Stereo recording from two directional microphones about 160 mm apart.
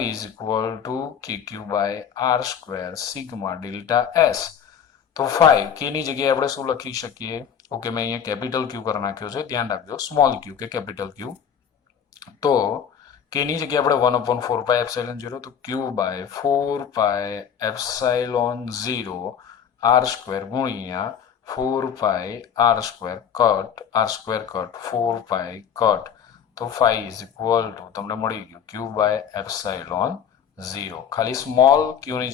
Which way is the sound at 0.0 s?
25° left (ahead or behind).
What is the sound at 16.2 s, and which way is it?
Speech, 20° left (ahead or behind).